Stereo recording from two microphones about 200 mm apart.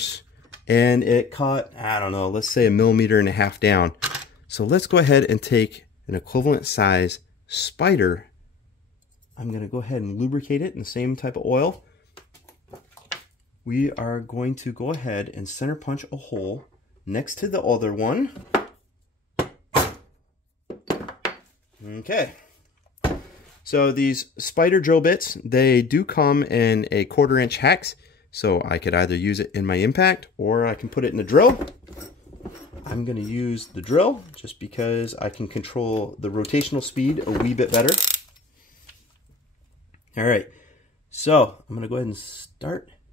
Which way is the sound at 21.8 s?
45° left (ahead or behind).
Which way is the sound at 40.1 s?
40° left (ahead or behind).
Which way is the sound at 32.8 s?
30° left (ahead or behind).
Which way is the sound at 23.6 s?
45° left (ahead or behind).